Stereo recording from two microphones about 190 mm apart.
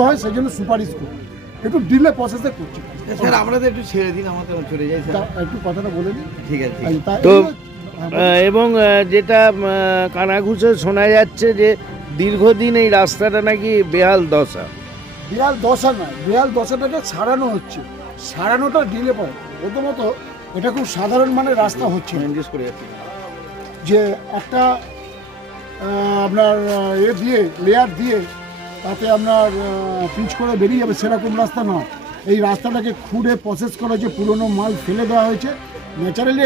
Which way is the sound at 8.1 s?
15° right (ahead or behind).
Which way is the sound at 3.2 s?
90° right.